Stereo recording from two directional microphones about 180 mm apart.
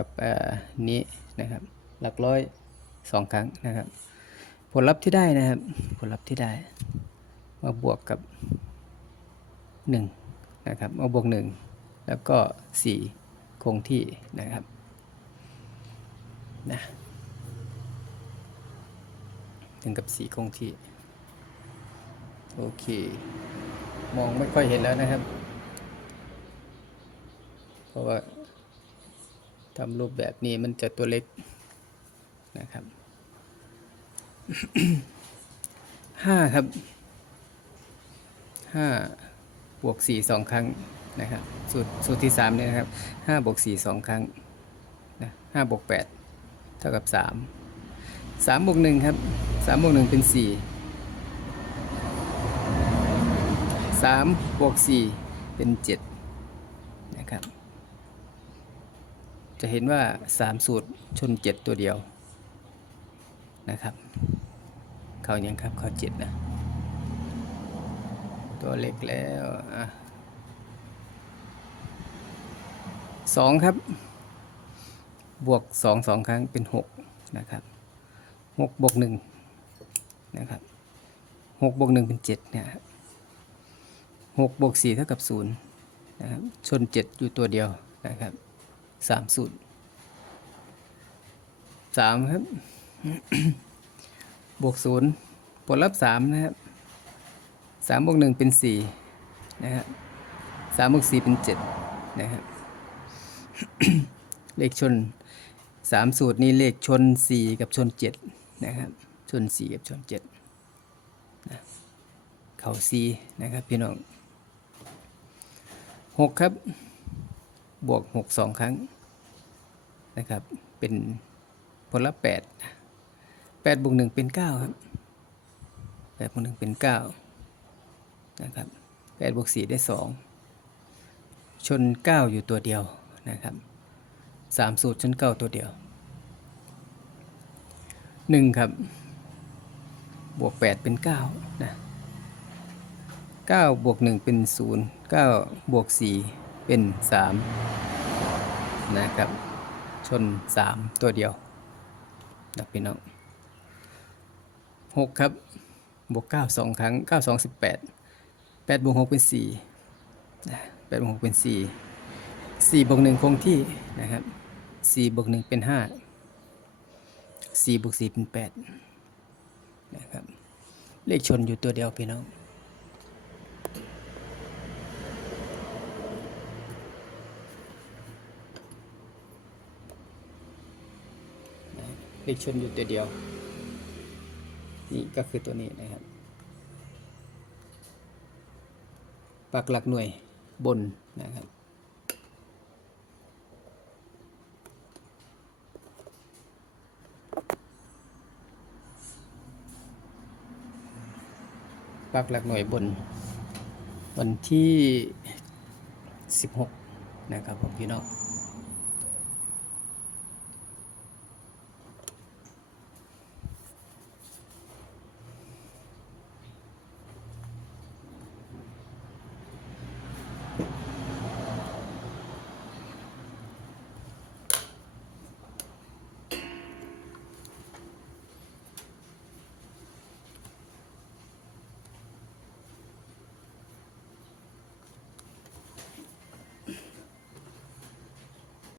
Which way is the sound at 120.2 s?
70° left (ahead or behind).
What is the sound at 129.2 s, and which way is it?
Speech, 65° left (ahead or behind).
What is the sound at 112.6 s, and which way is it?
Speech, 65° left (ahead or behind).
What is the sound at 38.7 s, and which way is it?
Speech, 60° left (ahead or behind).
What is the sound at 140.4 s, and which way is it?
Speech, 70° left (ahead or behind).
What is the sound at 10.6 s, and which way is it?
Speech, 55° left (ahead or behind).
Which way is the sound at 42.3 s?
70° left (ahead or behind).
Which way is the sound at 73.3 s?
70° left (ahead or behind).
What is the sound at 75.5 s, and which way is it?
Speech, 70° left (ahead or behind).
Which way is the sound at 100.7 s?
70° left (ahead or behind).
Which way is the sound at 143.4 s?
75° left (ahead or behind).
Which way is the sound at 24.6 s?
50° left (ahead or behind).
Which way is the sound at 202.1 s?
45° left (ahead or behind).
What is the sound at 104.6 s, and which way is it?
Speech, 70° left (ahead or behind).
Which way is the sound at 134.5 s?
60° left (ahead or behind).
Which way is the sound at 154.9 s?
65° left (ahead or behind).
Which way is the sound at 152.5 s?
65° left (ahead or behind).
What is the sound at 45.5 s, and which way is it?
Speech, 70° left (ahead or behind).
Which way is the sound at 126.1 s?
65° left (ahead or behind).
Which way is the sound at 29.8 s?
55° left (ahead or behind).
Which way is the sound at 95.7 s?
70° left (ahead or behind).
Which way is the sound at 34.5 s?
55° left (ahead or behind).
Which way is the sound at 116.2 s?
65° left (ahead or behind).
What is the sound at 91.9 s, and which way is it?
Speech, 60° left (ahead or behind).